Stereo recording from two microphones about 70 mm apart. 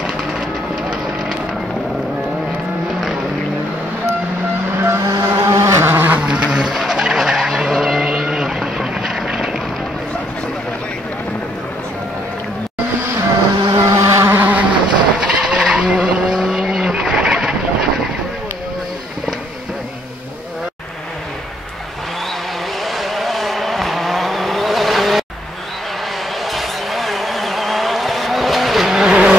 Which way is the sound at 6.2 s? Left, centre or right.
Centre.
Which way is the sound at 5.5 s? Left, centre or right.
Right.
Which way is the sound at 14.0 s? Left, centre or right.
Right.